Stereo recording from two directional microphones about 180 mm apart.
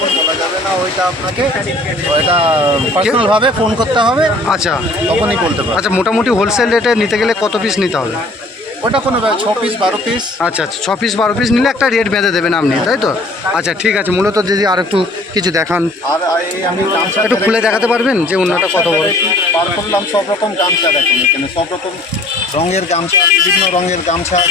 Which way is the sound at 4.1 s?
5° right (ahead or behind).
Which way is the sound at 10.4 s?
Centre (ahead or behind).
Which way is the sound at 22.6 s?
35° left (ahead or behind).